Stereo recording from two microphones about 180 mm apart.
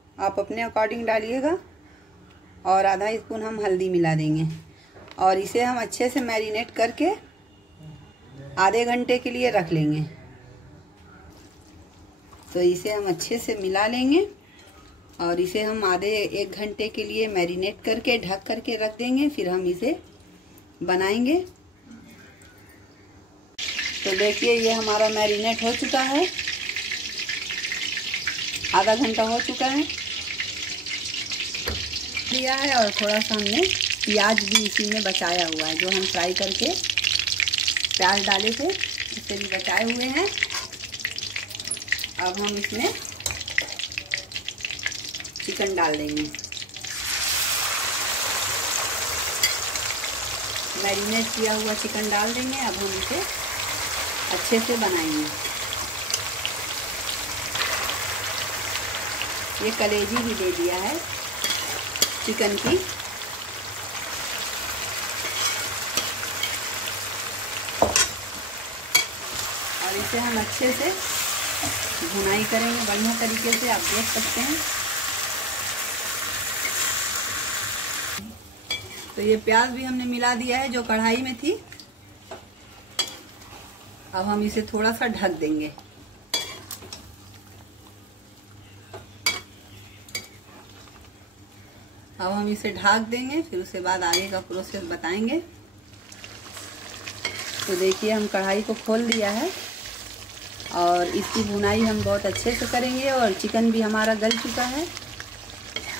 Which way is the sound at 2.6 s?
Centre (ahead or behind).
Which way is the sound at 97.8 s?
5° left (ahead or behind).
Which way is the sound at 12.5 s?
50° left (ahead or behind).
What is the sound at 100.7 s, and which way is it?
Speech, 5° left (ahead or behind).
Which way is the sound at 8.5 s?
Centre (ahead or behind).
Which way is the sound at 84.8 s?
80° right.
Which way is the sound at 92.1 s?
75° right (ahead or behind).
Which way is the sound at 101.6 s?
5° left (ahead or behind).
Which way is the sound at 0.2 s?
Centre (ahead or behind).